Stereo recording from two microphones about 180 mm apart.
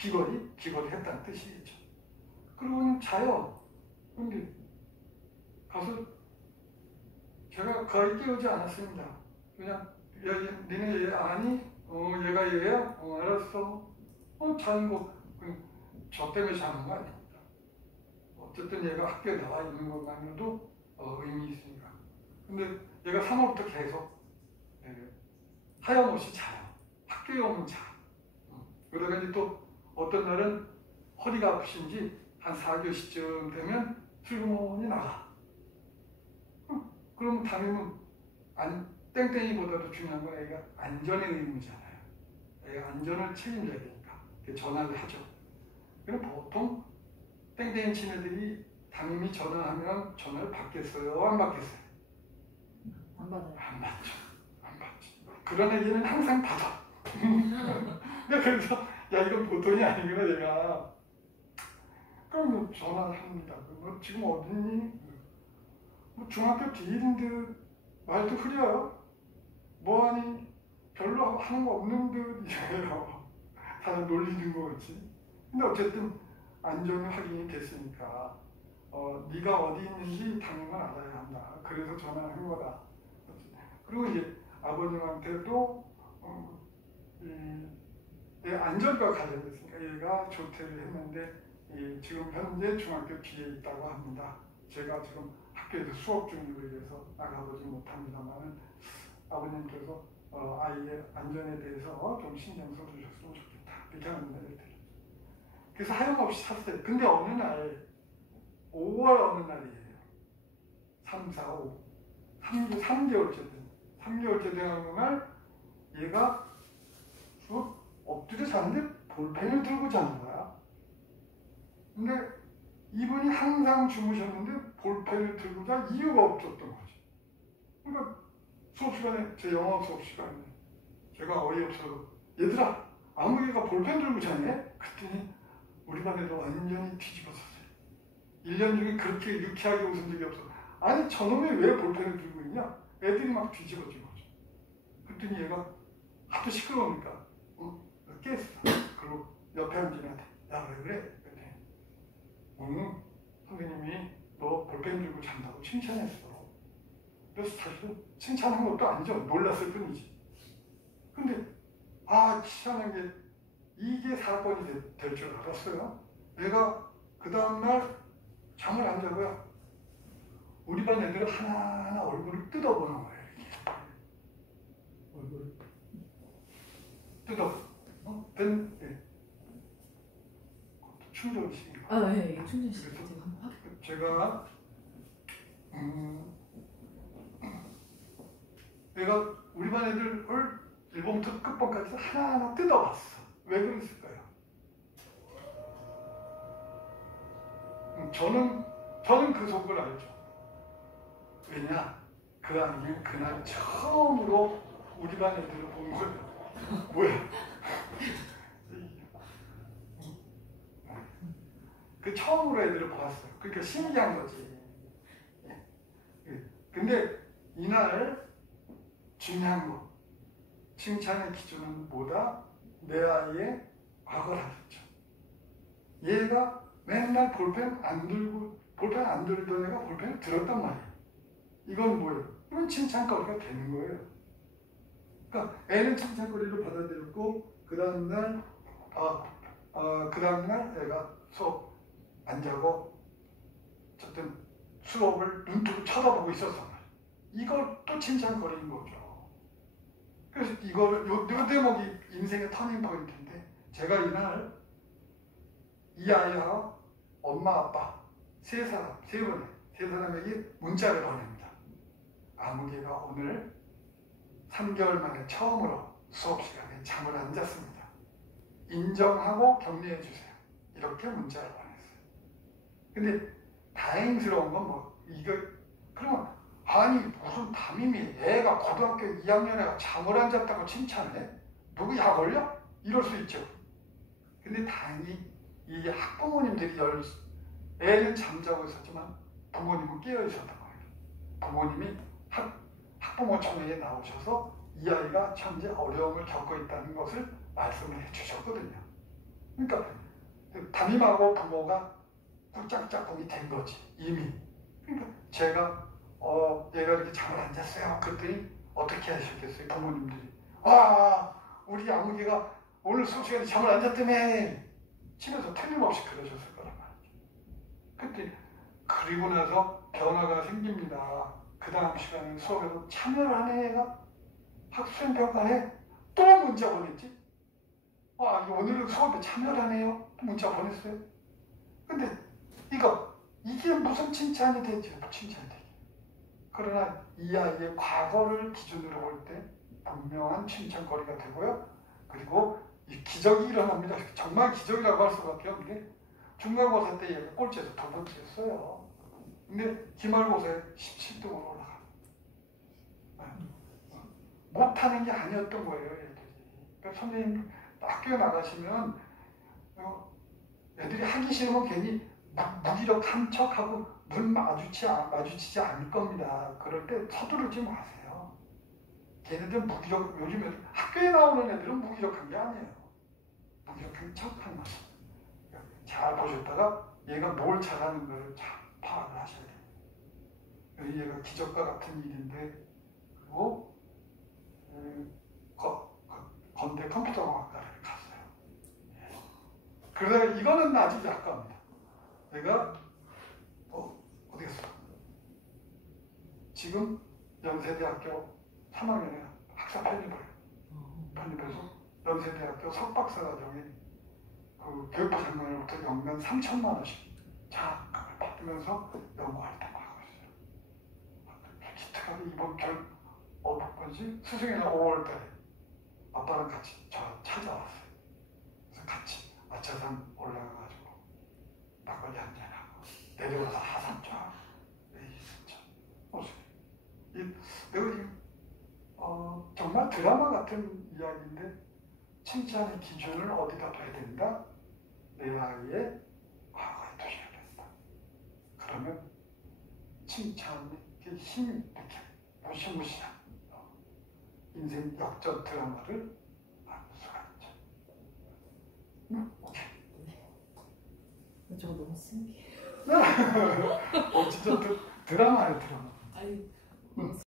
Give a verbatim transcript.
기거리, 기거리 했다는 뜻이겠죠. 그리고 그냥 자요. 근데 가서 제가 거의 깨우지 않았습니다. 그냥 얘, 니네 얘 아니? 어, 얘가 얘야? 어, 알았어. 어, 자는 거, 저 때문에 자는 거 아닙니다. 어쨌든 얘가 학교에 나와 있는 것만으로도 어, 의미 있으니까. 근데 얘가 삼 월부터 계속 네, 하염없이 자요. 학교에 오면 자. 어. 그러다가 이제 또 어떤 날은 허리가 아프신지 한 사 교시쯤 되면 슬그머니 나가. 어. 그러면 담임은 안, 땡땡이보다도 중요한 건 애가 안전의 의무잖아요. 애가 안전을 책임져야 되니까 전화를 하죠. 그럼 보통 땡땡이 친애들이 담임이 전화하면 전화를 받겠어요? 안 받겠어요? 안 받아요. 안 받죠. 안 받죠. 그런 애기는 항상 받아. 그래서 야 이건 보통이 아니구나 내가. 그럼 뭐 전화를 합니다. 뭐 지금 어디니? 뭐 중학교 뒤인 듯 말도 흐려요. 뭐하니? 별로 하는 거 없는 듯 이래요. 다들 놀리는 거 같지. 근데 어쨌든 안전이 확인이 됐으니까 어, 네가 어디 있는지 당연히 알아야 한다. 그래서 전화를 한 거다. 그리고 이제 아버님한테도 어, 이, 내 안전과 관련됐으니까 얘가 조퇴를 했는데 이, 지금 현재 중학교 뒤에 있다고 합니다. 제가 지금 학교에서 수업 중이고 이래서 나가보지 못합니다만 아버님께서 어, 아이의 안전에 대해서 좀 신경 써주셨으면 좋겠다. 이렇게 하는 말을 드려요. 그래서 하염없이 샀어요. 근데 어느 날 오월 어느 날이에요. 삼, 사, 오 삼 개월째 된 삼 개월째 된 어느 날 얘가 엎드려 자는데 볼펜을 들고 자는 거야. 근데 이분이 항상 주무셨는데 볼펜을 들고 자 이유가 없었던 거지. 그러니까 수업 시간에, 제 영어 수업 시간에 제가 어이없어서 얘들아 아무개가 볼펜 들고 자네? 그랬더니 우리 반 애들 완전히 뒤집어졌어요. 일 년 중에 그렇게 유쾌하게 웃은 적이 없어. 아니 저놈이 왜 볼펜을 들고 있냐? 애들이 막 뒤집어진 거죠. 그랬더니 얘가 하도 시끄러우니까 어? 깼어. 그리고 옆에 앉은 애한테 야 왜 그래? 그랬더니 오늘 선생님이 너 볼펜 들고 잔다고 칭찬했어. 그래서 사실 칭찬한 것도 아니죠. 놀랐을 뿐이지. 근데 아 희한한 게 이게 사건이 될 줄 알았어요. 내가 그 다음날 잠을 안 자고요. 우리 반 애들은 하나하나 얼굴을 뜯어보는 거예요. 이렇게. 얼굴을 뜯어. 어? 된, 예. 충전식. 아, 예, 예. 충전식. 제가, 음, 내가 우리 반 애들을 일본부터 끝번까지 하나하나 뜯어봤어. 왜 그랬을까요? 음, 저는, 저는 그 속을 알죠. 왜냐? 그 아니면 그날 처음으로 우리 반 애들을 본 거예요. 뭐야? 그 처음으로 애들을 봤어요. 그러니까 신기한 거지. 근데 이날 중요한 거, 칭찬의 기준은 뭐다? 내 아이의 과거라겠죠. 얘가 맨날 볼펜 안 들고, 볼펜 안 들던 애가 볼펜을 들었단 말이에요. 이건 뭐예요? 이건 칭찬거리가 되는 거예요. 그러니까 A는 칭찬거리로 받아들였고 그 다음날 아, 아, 그 다음날 애가 수업 안 자고 어쨌든 수업을 눈뜨고 쳐다보고 있었단 말이에요. 이걸 또 칭찬거리인 거죠. 그래서 이거를 요, 요 대목이 인생의 터닝 포인트인데 제가 이날 이 아이와 엄마 아빠 세 사람 세 분의 세 사람에게 문자를 보냅니다. 아무개가 오늘 삼 개월 만에 처음으로 수업 시간에 잠을 안 잤습니다. 인정하고 격려해 주세요. 이렇게 문자를 보냈어요. 근데 다행스러운 건 뭐 이거 그러면 아니 무슨 담임이 애가 고등학교 이 학년에 잠을 안 잤다고 칭찬해? 누구 약 올려? 이럴 수 있죠. 근데 다행히 이 학부모님들이 열 애는 잠자고 있었지만 부모님은 깨어 있었던 거예요. 부모님이 학, 학부모총회에 나오셔서 이 아이가 현재 어려움을 겪고 있다는 것을 말씀을 해주셨거든요. 그러니까 담임하고 부모가 짝짝꿍이 된 거지 이미. 그러니까 제가 어 얘가 이렇게 잠을 안 잤어요. 그랬더니 어떻게 하셨겠어요? 부모님들이 와 우리 아무개가 오늘 수업 시간에 잠을 안 잤다며 집에서 틀림없이 그러셨을 거란 말이죠. 그때 그리고 나서 변화가 생깁니다. 그 다음 시간에 수업에서 참여를 하는 애가 학생평가에 또 문자 보냈지. 아 오늘은 수업에 참여를 하네요. 문자 보냈어요. 근데 이거 이게 무슨 칭찬이 되지? 칭찬이 되지. 그러나 이 아이의 과거를 기준으로 볼 때 분명한 칭찬거리가 되고요. 그리고 이 기적이 일어납니다. 정말 기적이라고 할 수밖에 없는 게 중간고사 때 얘가 꼴찌에서 두 번째였어요. 근데 기말고사에 십칠 등으로 올라가. 못하는 게 아니었던 거예요. 애들이. 그러니까 선생님 학교에 나가시면 애들이 하기 싫으면 괜히 무기력한 척하고 눈 마주치, 마주치지 않을 겁니다. 그럴 때 서두르지 마세요. 걔네들 무기력, 요즘 애들, 학교에 나오는 애들은 무기력한 게 아니에요. 무기력한 척하는 거죠. 잘 보셨다가 얘가 뭘 잘하는 걸 잘 파악을 하셔야 돼요. 얘가 기적과 같은 일인데, 그리고 음, 거, 건대 컴퓨터공학과를 갔어요. 그러다가 이거는 아직 약합니다. 얘가 어, 어디 갔어? 지금 연세대학교 삼 학년에 학사 편입을 해요. 편입해서 연세대학교 석박사과정에 그 교육부 장관으로부터 연간 삼천만 원씩 장학금을 받으면서 연구활동을 하고 있어요. 기특하게 이번 결, 어, 뭐지? 스승의 오월 달에 아빠랑 같이 저 찾아왔어요. 그래서 같이 아차산 올라가가지고 막걸리 한잔하고 내려와서 하산 쫙 이 내가 지금 어, 정말 드라마 같은 이야기인데 칭찬의 기준을 어디다 둬야 된다? 내 아이의 과거에 두셔야 된다. 그러면 칭찬의 힘이 이렇게 무시무시한 인생 역전 드라마를 만들 수가 있죠. 응? 오케이. 저거 너무 신기해요. 어, 진짜 드, 드라마예요, 드라마. 아니. 응.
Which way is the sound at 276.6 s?
55° left (ahead or behind).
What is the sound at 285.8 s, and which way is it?
Speech, 55° left (ahead or behind).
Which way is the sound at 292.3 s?
50° left (ahead or behind).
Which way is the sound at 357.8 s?
50° left (ahead or behind).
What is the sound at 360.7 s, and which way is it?
Speech, 55° left (ahead or behind).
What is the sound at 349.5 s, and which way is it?
Speech, 55° left (ahead or behind).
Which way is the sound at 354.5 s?
55° left (ahead or behind).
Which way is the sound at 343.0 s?
50° left (ahead or behind).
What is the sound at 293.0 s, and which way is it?
Speech, 55° left (ahead or behind).